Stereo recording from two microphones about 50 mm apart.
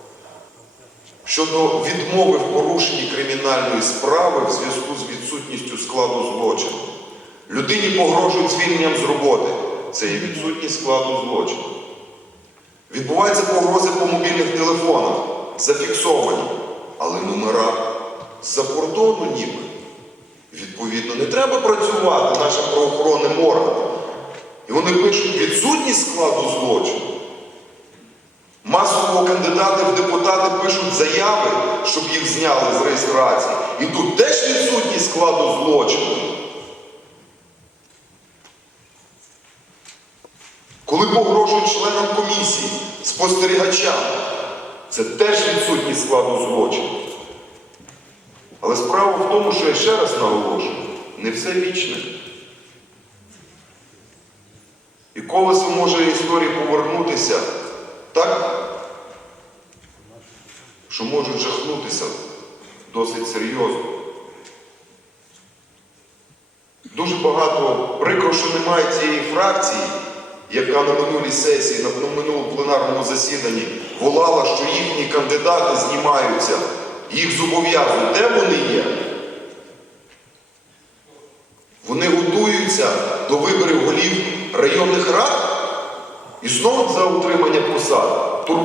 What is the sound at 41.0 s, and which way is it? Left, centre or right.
A man's voice, centre.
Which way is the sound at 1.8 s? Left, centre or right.
Right.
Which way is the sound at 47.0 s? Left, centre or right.
Centre.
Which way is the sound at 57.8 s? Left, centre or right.
Centre.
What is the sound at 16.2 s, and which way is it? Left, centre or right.
A man's voice, centre.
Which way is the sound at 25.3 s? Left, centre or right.
Right.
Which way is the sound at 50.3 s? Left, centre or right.
Centre.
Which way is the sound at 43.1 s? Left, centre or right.
Right.